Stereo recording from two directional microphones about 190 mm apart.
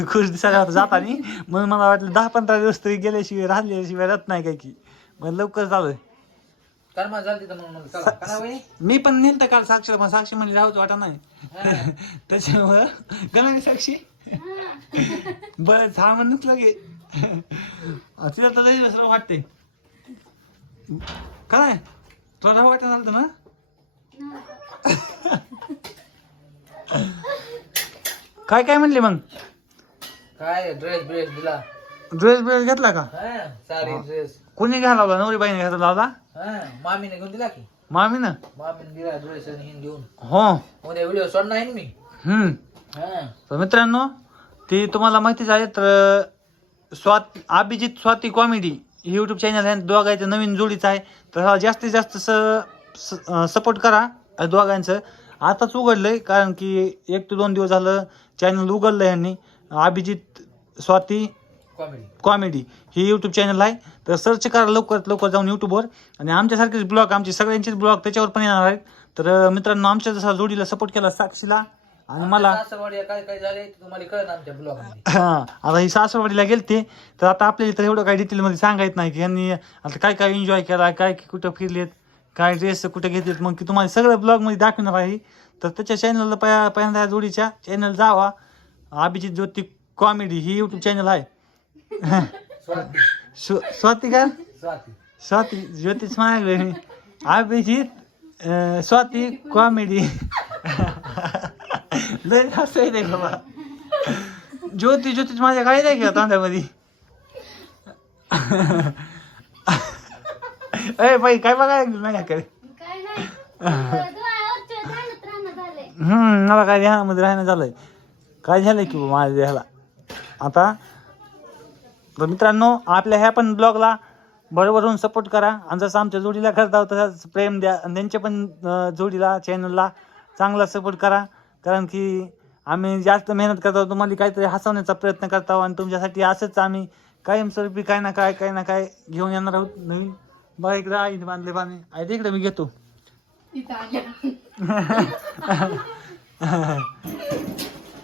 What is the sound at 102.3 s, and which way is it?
Speech, 10° left (ahead or behind).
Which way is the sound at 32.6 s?
30° right (ahead or behind).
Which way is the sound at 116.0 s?
10° right (ahead or behind).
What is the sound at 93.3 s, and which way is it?
Speech, centre (ahead or behind).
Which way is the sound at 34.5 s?
10° right (ahead or behind).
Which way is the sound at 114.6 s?
Centre (ahead or behind).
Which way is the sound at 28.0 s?
Centre (ahead or behind).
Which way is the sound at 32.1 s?
15° right (ahead or behind).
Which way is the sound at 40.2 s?
Centre (ahead or behind).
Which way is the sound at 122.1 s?
Centre (ahead or behind).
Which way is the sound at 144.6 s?
10° right (ahead or behind).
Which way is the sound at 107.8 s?
10° left (ahead or behind).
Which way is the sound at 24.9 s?
30° left (ahead or behind).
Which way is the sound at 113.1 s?
5° right (ahead or behind).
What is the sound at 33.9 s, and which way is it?
Speech, centre (ahead or behind).